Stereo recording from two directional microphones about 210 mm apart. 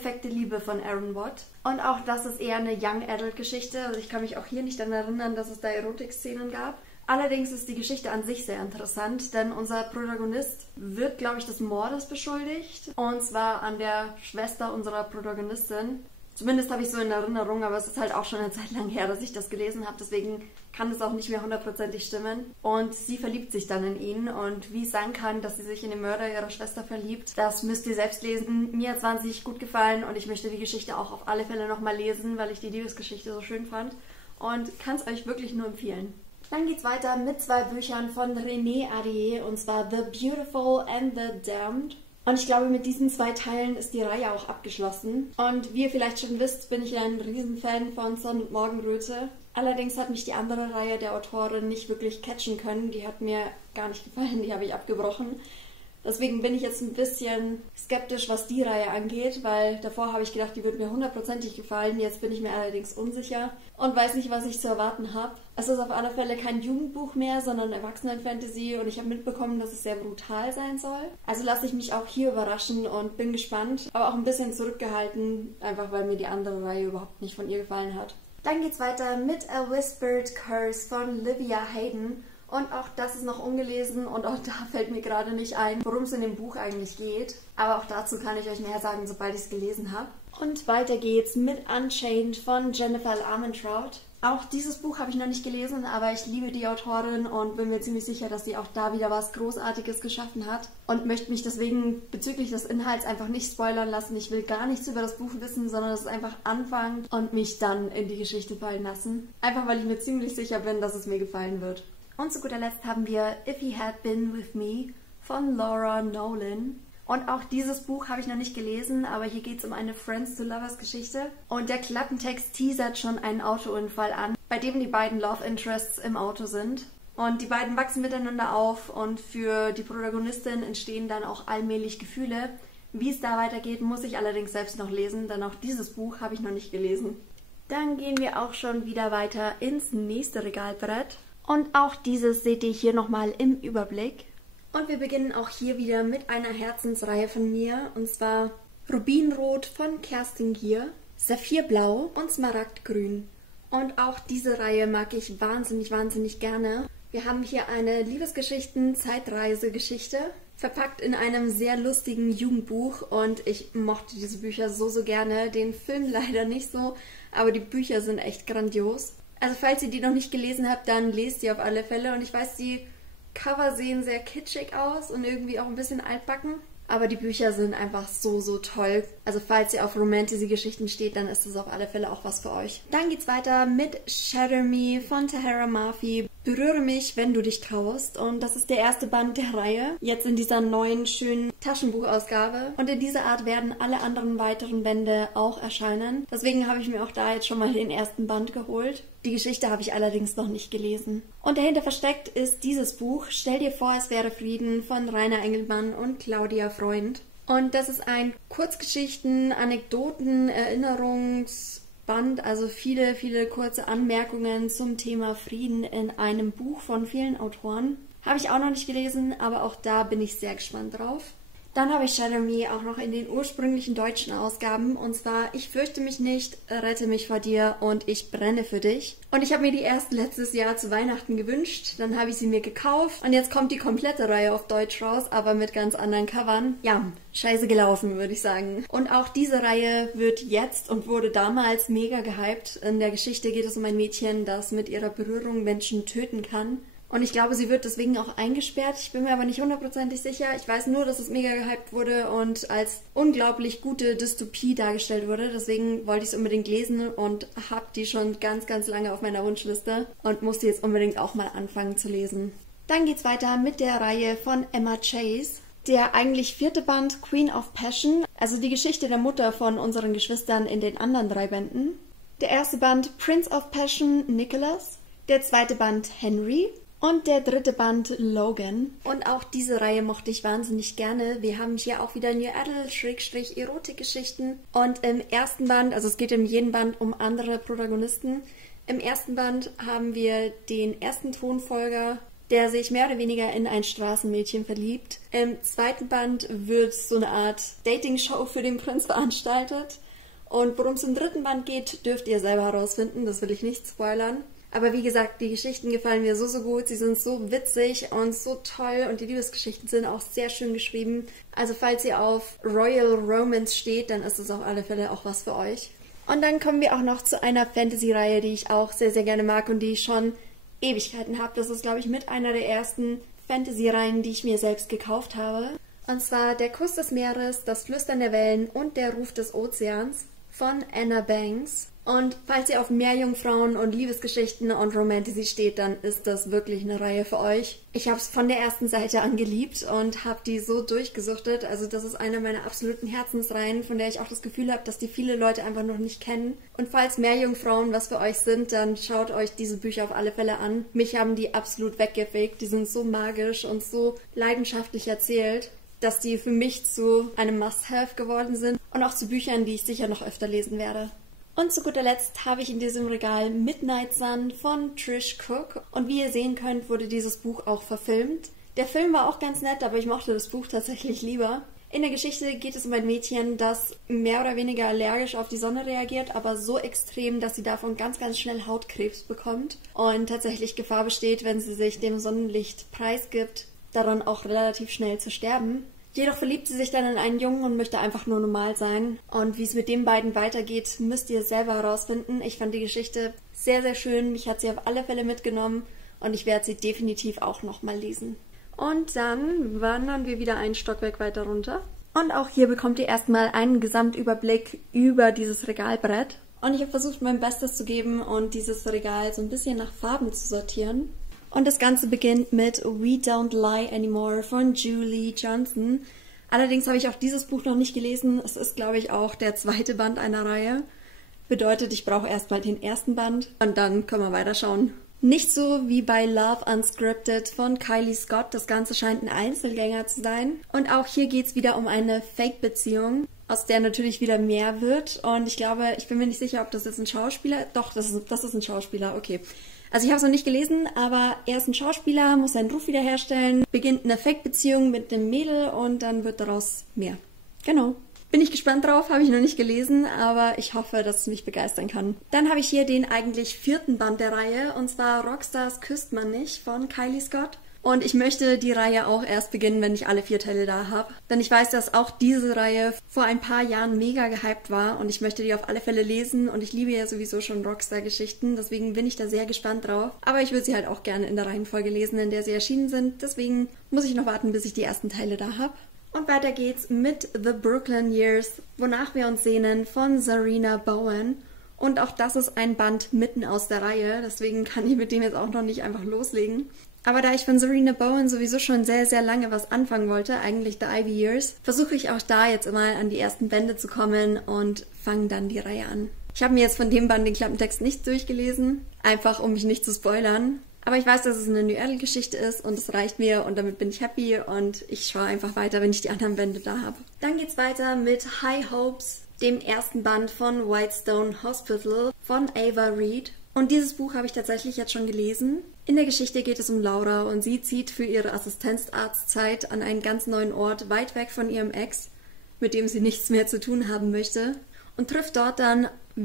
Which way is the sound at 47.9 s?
30° right (ahead or behind).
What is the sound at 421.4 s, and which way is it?
A woman's voice, 35° right (ahead or behind).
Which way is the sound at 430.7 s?
55° right (ahead or behind).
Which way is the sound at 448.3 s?
50° right (ahead or behind).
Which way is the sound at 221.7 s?
20° right (ahead or behind).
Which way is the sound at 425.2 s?
40° right (ahead or behind).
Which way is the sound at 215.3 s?
30° right (ahead or behind).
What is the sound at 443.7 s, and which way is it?
A woman's voice, 55° right (ahead or behind).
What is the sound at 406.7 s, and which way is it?
A woman's voice, 25° right (ahead or behind).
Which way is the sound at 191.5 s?
45° right (ahead or behind).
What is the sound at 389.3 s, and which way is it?
A woman's voice, 40° right (ahead or behind).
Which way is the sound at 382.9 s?
35° right (ahead or behind).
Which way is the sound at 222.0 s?
35° right (ahead or behind).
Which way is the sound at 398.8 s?
10° right (ahead or behind).